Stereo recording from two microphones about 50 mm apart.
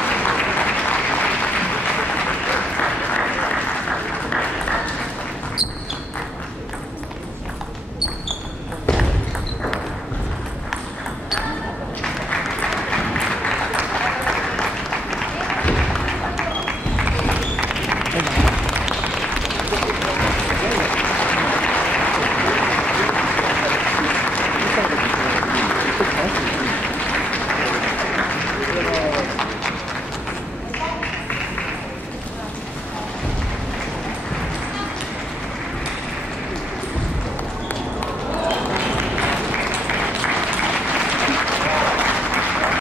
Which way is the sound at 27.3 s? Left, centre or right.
Left.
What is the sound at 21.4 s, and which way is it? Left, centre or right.
Applause, left.